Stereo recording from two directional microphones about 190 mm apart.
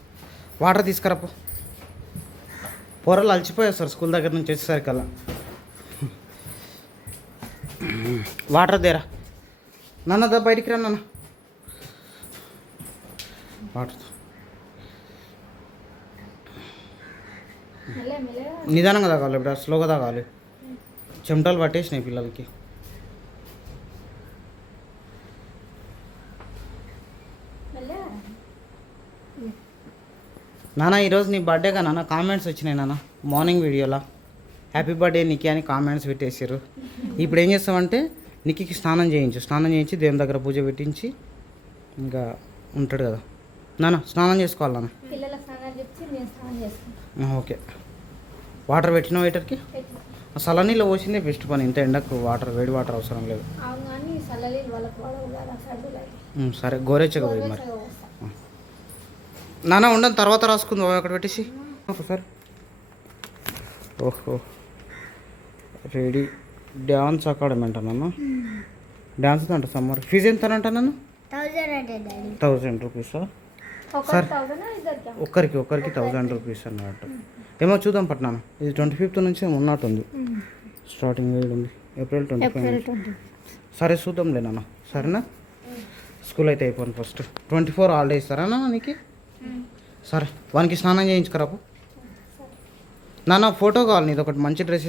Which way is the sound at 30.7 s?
Centre (ahead or behind).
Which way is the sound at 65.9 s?
10° left (ahead or behind).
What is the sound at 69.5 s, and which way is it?
Speech, 15° left (ahead or behind).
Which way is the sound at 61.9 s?
10° left (ahead or behind).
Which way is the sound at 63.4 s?
15° left (ahead or behind).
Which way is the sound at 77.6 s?
5° left (ahead or behind).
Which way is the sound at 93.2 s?
Centre (ahead or behind).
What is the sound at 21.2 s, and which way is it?
Speech, centre (ahead or behind).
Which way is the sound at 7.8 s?
10° right (ahead or behind).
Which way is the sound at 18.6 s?
Centre (ahead or behind).